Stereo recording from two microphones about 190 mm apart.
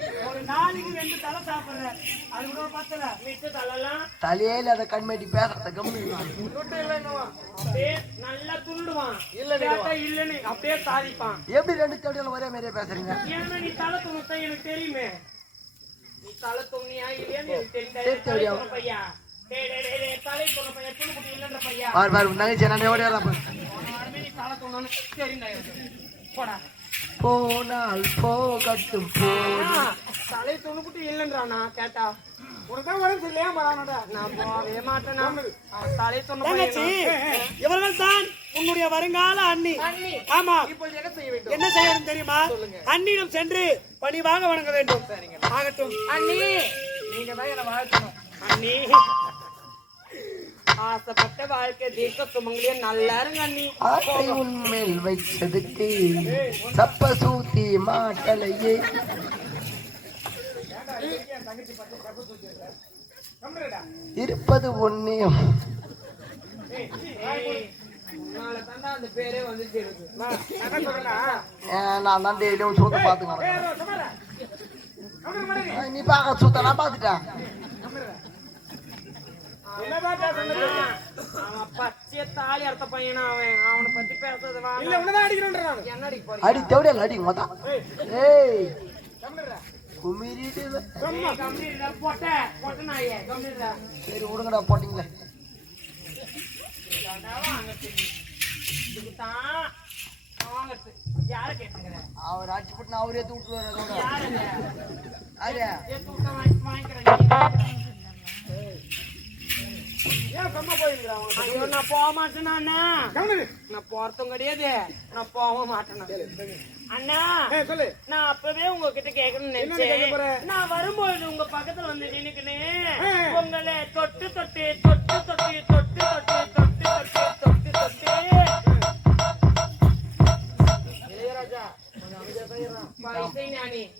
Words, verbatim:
ஒரு நாளைக்கு ரெண்டு தலை சாப்பிடுற அது கூட பத்தல மிச்ச தலைலாம் தலையில அத கண்மேட்டி பேசுறத கம்மிடுவான் நல்லா துள்ளுடுவான் இல்ல இல்லன்னு அப்படியே சாதிப்பான். எப்படி ரெண்டு தடையில ஒரே மாதிரியே பேசுறீங்க? ஏன்னா நீ தலை துணுத்தா எனக்கு தெரியுமே. நீ தலை துணியா இல்லையான்னு எனக்கு தெரியும். பையா டேய் டேய் டேய் தலை துண பையா துணு குட்டி இல்லன்ற பையா பார் பார் நகைச்ச நான் ஓடியறலாம் பாரு. நீ தலை துணன்னு தெரியும்டா எனக்கு. போடா போனால் போகட்டும் போடா. தலை துணு குட்டி இல்லன்றானா கேட்டா உனக்கு வரது இல்லையா மரானடா. நான் போவே மாட்டேன். நான் தலை துணு பையா இவர்கள் தான் உன்னுடைய வருங்கால அண்ணி. ஆமா இப்போ என்ன செய்ய வேண்டும்? என்ன செய்யணும் தெரியுமா? அண்ணியிடம் சென்று பணிவாக வணங்க வேண்டும். ஆகட்டும் அண்ணி நீங்க தான் என்ன வாழ்த்தணும். அண்ணி ஆசைப்பட்ட வாழ்க்கை தீர்க்க சுமங்கலிய நல்லா இருங்க அண்ணி. ஆசை உன்மேல் வைச்சதுக்கு சப்ப சூத்தி மாட்டலையே. இருப்பது ஒன்னையும் நான் தான் டெய்லியும் சூத்த பாத்துக்கிறேன். நீ பாக்க சூத்த நான் பாத்துட்டேன். பச்சைய தாலி அர்த்த பையனா அவன் அவனை பத்தி பேசுறது என்ன அடிக்க அடி தேவையில்ல அடி மொத்தம் ஏய் குமிரிட்டு சரி விடுங்கடா போட்டீங்களே. அவர் அடிச்சு போட்டு அவரே தூட்டு நான் போக மாட்டேனா நான் போறதும் கிடையாது. நான் போக மாட்டேன் அண்ணா. சொல்லு நான் அப்பவே உங்ககிட்ட கேட்கணும்னு நினைச்சேன். நான் வரும்போது உங்க பக்கத்துல வந்து நினைக்கனே உங்களை தொட்டு தொட்டு தொட்டு தொட்டு தொட்டு தொட்டு தொட்டு தொட்டு தொட்டு தொட்டு இளையராஜா பைசை ஞானி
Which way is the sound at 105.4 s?
Centre (ahead or behind).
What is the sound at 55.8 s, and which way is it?
Speech, 15° right (ahead or behind).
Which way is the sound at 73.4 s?
10° left (ahead or behind).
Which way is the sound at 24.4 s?
5° left (ahead or behind).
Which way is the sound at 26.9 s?
Centre (ahead or behind).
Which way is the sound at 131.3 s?
10° right (ahead or behind).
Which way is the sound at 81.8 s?
15° left (ahead or behind).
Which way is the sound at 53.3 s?
Centre (ahead or behind).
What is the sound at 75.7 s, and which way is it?
Speech, centre (ahead or behind).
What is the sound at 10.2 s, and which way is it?
Speech, 10° left (ahead or behind).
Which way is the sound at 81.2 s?
30° left (ahead or behind).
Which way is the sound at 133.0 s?
5° left (ahead or behind).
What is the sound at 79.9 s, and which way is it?
Speech, 15° left (ahead or behind).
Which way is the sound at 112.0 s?
15° left (ahead or behind).